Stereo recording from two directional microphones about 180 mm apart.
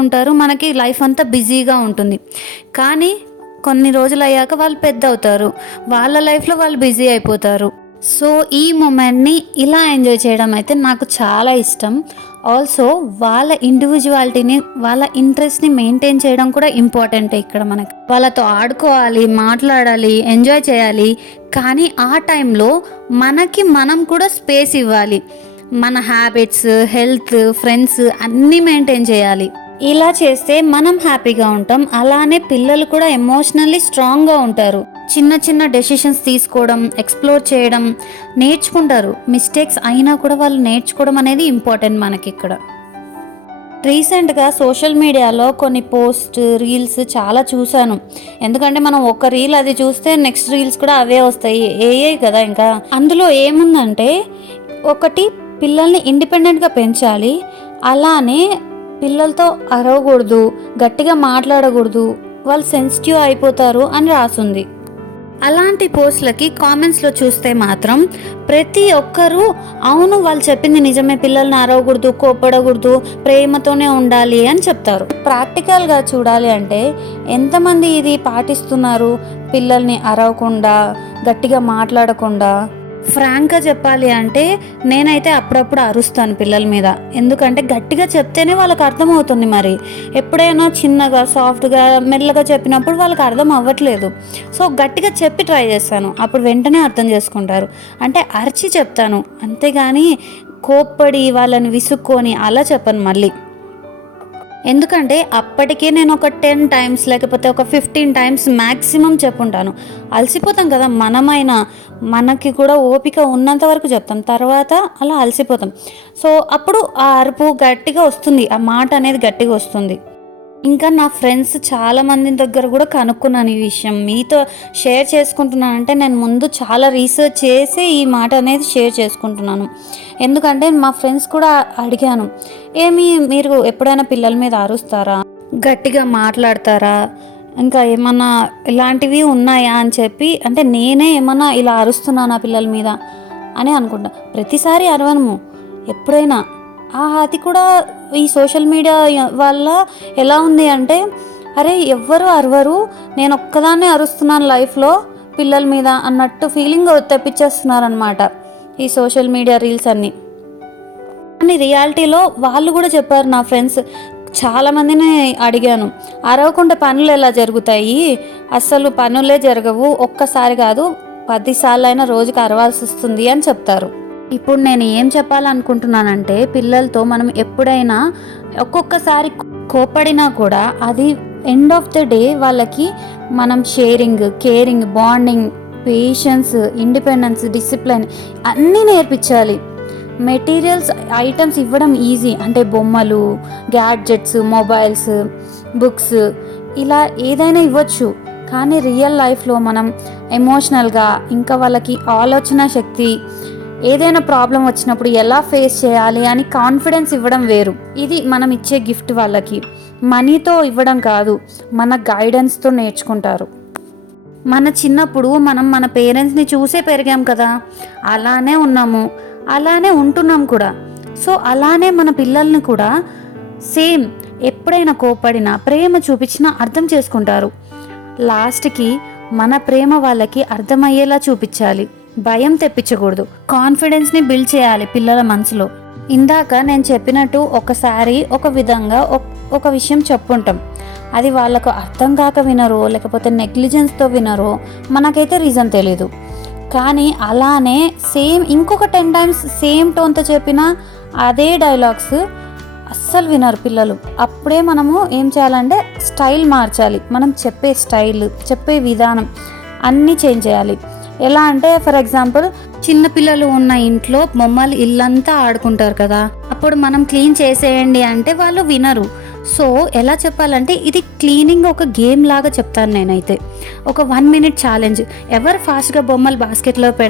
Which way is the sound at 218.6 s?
35° left (ahead or behind).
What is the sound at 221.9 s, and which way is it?
A woman's voice, 30° left (ahead or behind).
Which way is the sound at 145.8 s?
30° left (ahead or behind).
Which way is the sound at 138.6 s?
40° left (ahead or behind).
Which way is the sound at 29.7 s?
30° left (ahead or behind).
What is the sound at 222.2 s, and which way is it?
A woman's voice, 45° left (ahead or behind).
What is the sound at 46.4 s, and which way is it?
A woman's voice, 35° left (ahead or behind).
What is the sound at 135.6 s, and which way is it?
A woman's voice, 50° left (ahead or behind).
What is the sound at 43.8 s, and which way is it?
A woman's voice, 45° left (ahead or behind).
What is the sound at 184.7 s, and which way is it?
A woman's voice, 25° left (ahead or behind).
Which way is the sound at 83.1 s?
60° left (ahead or behind).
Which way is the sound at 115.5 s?
35° left (ahead or behind).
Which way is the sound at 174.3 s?
40° left (ahead or behind).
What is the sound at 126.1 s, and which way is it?
A woman's voice, 25° left (ahead or behind).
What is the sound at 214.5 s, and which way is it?
A woman's voice, 45° left (ahead or behind).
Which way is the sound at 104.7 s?
45° left (ahead or behind).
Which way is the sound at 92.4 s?
35° left (ahead or behind).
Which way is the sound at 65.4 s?
55° left (ahead or behind).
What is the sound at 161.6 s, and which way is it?
A woman's voice, 40° left (ahead or behind).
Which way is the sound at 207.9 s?
20° left (ahead or behind).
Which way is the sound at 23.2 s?
55° left (ahead or behind).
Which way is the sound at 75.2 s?
25° left (ahead or behind).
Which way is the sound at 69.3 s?
40° left (ahead or behind).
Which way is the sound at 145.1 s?
15° left (ahead or behind).